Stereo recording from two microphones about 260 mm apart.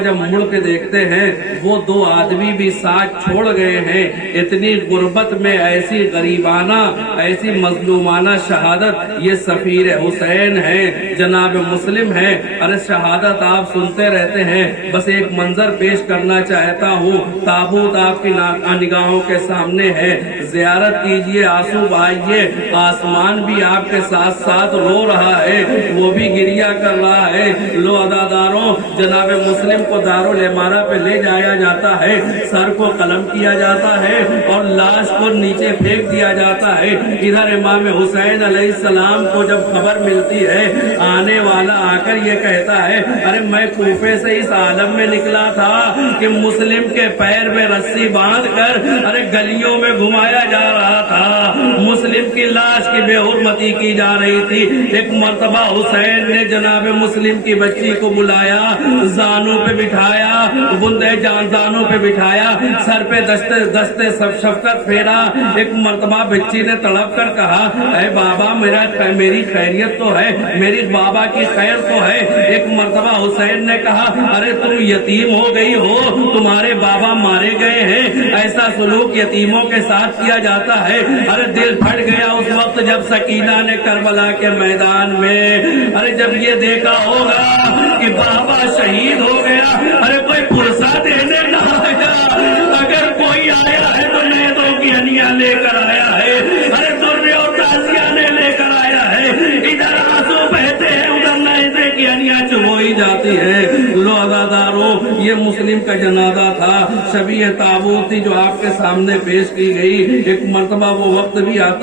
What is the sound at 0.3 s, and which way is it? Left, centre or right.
A man's voice, left.